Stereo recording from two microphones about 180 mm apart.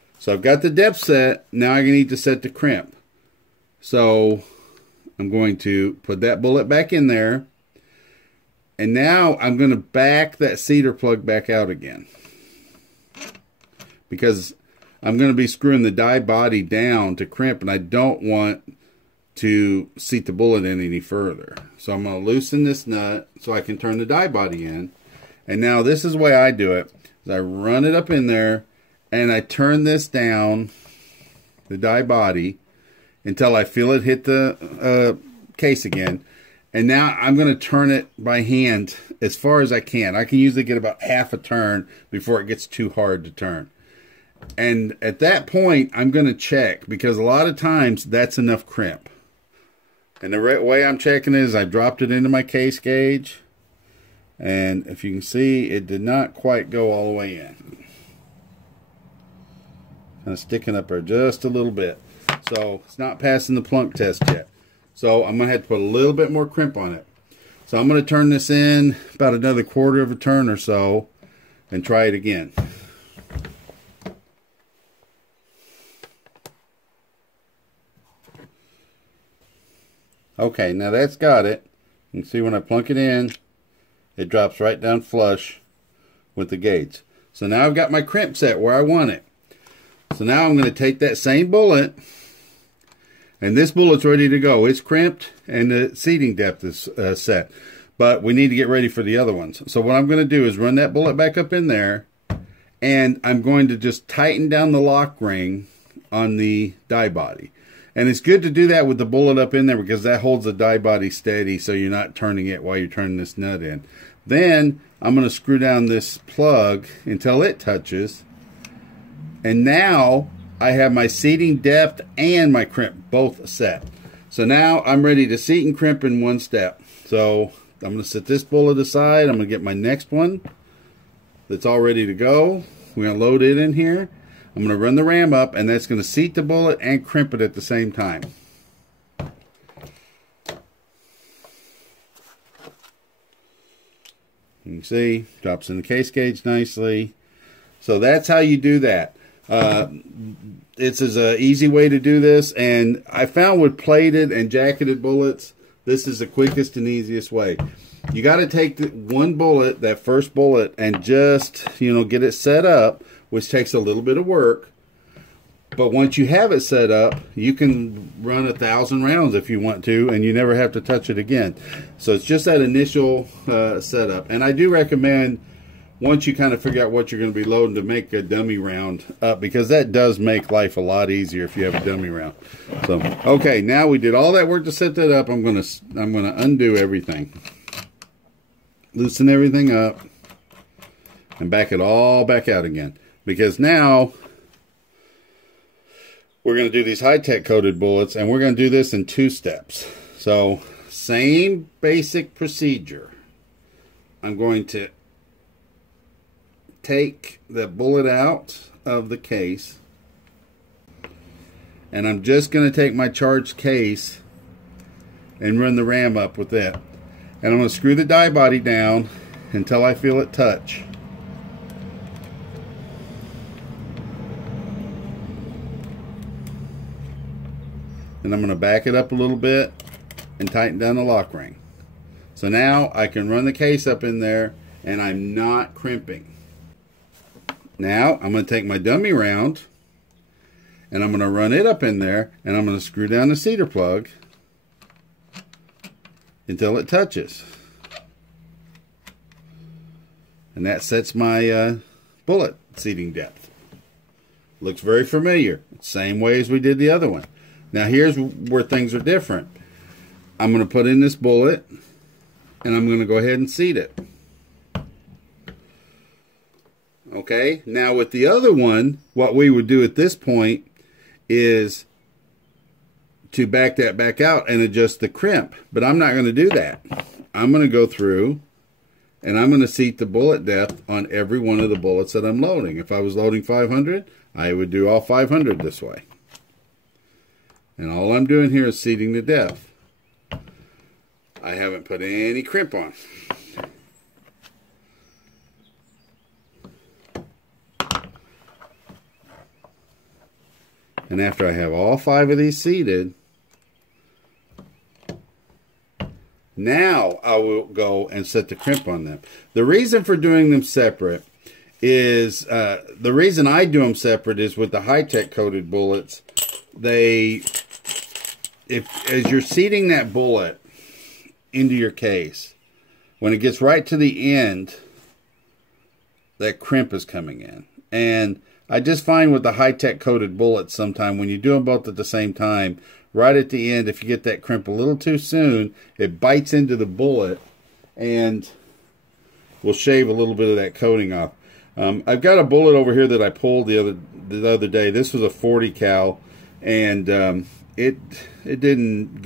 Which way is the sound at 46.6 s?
60° right (ahead or behind).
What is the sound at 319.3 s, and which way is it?
Speech, 60° right (ahead or behind).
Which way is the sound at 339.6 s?
65° right (ahead or behind).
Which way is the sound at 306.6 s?
60° right (ahead or behind).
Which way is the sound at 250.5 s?
60° right (ahead or behind).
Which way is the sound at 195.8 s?
55° right (ahead or behind).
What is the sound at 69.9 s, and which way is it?
Speech, 60° right (ahead or behind).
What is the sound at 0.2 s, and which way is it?
Speech, 60° right (ahead or behind).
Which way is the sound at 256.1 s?
60° right (ahead or behind).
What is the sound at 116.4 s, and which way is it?
Speech, 65° right (ahead or behind).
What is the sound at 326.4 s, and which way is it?
Speech, 55° right (ahead or behind).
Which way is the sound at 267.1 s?
60° right (ahead or behind).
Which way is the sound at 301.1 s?
60° right (ahead or behind).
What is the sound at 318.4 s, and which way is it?
Mechanisms, 65° right (ahead or behind).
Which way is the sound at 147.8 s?
65° right (ahead or behind).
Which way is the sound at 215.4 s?
60° right (ahead or behind).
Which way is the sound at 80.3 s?
55° right (ahead or behind).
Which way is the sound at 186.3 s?
60° right (ahead or behind).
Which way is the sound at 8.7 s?
60° right (ahead or behind).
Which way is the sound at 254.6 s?
55° right (ahead or behind).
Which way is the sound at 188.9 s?
50° right (ahead or behind).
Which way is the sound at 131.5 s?
65° right (ahead or behind).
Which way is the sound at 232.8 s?
60° right (ahead or behind).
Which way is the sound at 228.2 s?
60° right (ahead or behind).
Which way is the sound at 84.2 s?
50° right (ahead or behind).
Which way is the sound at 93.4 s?
60° right (ahead or behind).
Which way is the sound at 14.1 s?
65° right (ahead or behind).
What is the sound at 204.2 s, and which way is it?
Speech, 60° right (ahead or behind).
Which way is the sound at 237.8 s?
60° right (ahead or behind).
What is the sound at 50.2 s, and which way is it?
Speech, 65° right (ahead or behind).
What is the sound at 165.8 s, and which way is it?
Speech, 60° right (ahead or behind).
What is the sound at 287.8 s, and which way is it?
Speech, 60° right (ahead or behind).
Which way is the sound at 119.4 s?
60° right (ahead or behind).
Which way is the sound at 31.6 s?
60° right (ahead or behind).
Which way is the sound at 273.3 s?
60° right (ahead or behind).